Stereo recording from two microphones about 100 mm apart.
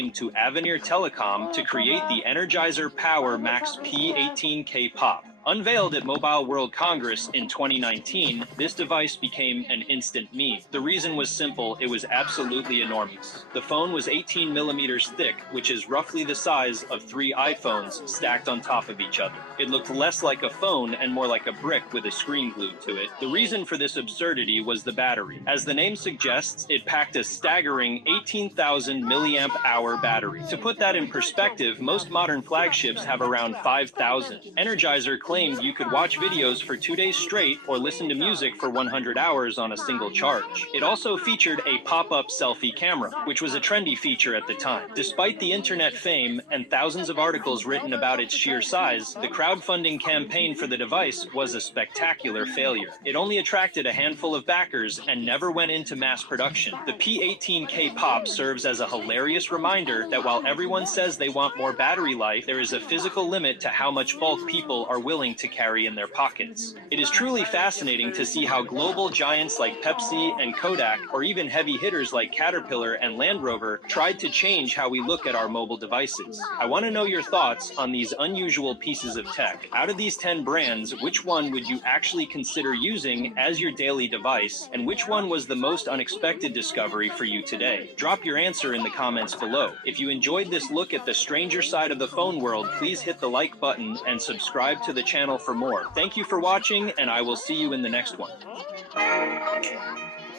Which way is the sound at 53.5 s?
35° left (ahead or behind).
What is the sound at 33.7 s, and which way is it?
Speech, 30° left (ahead or behind).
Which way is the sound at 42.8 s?
30° left (ahead or behind).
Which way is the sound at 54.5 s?
35° left (ahead or behind).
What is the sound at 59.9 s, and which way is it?
Speech, 45° left (ahead or behind).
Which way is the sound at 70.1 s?
25° left (ahead or behind).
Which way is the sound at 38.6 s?
50° left (ahead or behind).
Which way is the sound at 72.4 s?
45° left (ahead or behind).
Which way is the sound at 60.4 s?
45° left (ahead or behind).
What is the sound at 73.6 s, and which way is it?
Speech, 45° left (ahead or behind).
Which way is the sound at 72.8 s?
35° left (ahead or behind).